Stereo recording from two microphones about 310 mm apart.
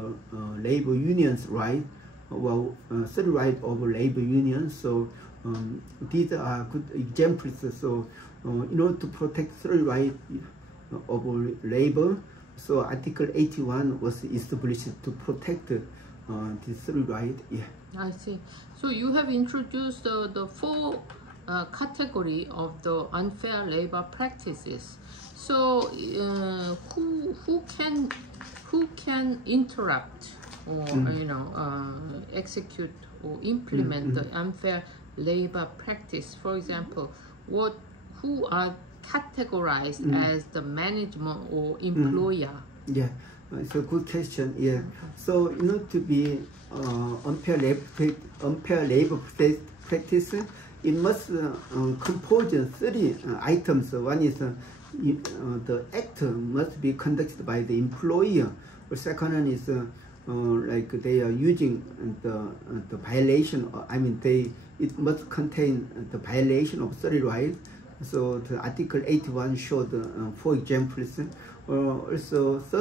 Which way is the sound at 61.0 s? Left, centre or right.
Centre.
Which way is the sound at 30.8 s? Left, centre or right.
Centre.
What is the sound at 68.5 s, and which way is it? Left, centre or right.
Speech, centre.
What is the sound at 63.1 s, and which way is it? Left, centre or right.
Speech, centre.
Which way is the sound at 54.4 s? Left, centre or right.
Centre.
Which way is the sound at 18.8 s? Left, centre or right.
Centre.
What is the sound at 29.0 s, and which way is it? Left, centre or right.
Speech, centre.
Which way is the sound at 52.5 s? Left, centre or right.
Centre.